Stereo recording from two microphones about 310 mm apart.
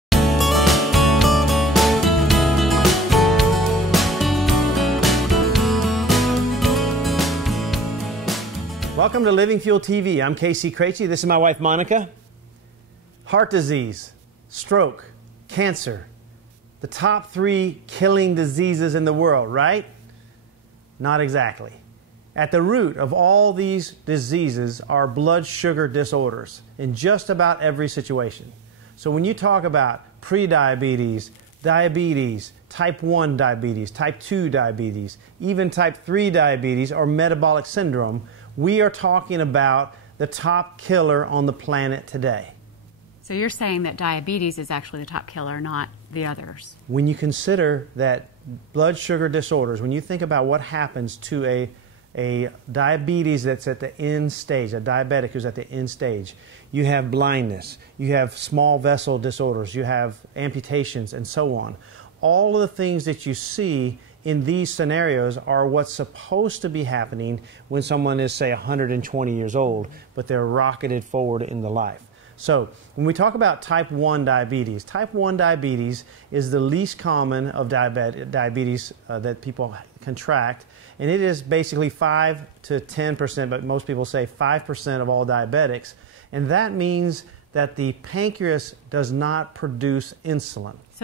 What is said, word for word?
Welcome to Living Fuel T V. I'm Casey Krejci. This is my wife, Monica. Heart disease, stroke, cancer, the top three killing diseases in the world, right? Not exactly. At the root of all these diseases are blood sugar disorders in just about every situation. So when you talk about prediabetes, diabetes, type one diabetes, type two diabetes, even type three diabetes or metabolic syndrome, we are talking about the top killer on the planet today. So you're saying that diabetes is actually the top killer, not the others? When you consider that blood sugar disorders, when you think about what happens to a, a diabetes that's at the end stage, a diabetic who's at the end stage, you have blindness, you have small vessel disorders, you have amputations, and so on. All of the things that you see in these scenarios are what's supposed to be happening when someone is, say, one hundred twenty years old, but they're rocketed forward in the life. So when we talk about type one diabetes, type one diabetes is the least common of diabetes, diabetes uh, that people contract, and it is basically five to ten percent, but most people say five percent of all diabetics, and that means that the pancreas does not produce insulin.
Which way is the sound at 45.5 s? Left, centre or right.
Left.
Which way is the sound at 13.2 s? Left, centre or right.
Right.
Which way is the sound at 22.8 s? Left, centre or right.
Right.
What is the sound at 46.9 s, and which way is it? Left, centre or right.
Speech, right.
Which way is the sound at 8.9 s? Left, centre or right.
Right.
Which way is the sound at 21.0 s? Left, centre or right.
Right.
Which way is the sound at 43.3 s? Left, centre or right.
Left.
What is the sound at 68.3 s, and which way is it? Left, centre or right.
Speech, right.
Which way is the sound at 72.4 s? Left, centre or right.
Right.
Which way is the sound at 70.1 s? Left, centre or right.
Right.